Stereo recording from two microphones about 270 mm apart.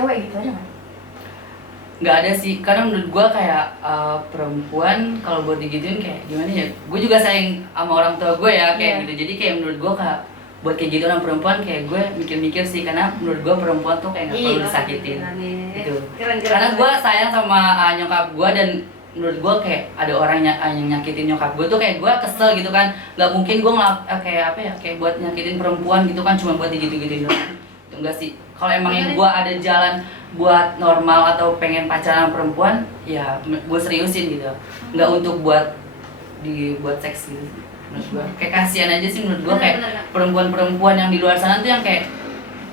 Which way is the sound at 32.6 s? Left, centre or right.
Centre.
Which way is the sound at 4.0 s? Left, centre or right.
Right.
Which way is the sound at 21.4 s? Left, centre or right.
Centre.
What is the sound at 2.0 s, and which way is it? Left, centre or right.
A woman's voice, centre.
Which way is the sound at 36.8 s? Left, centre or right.
Centre.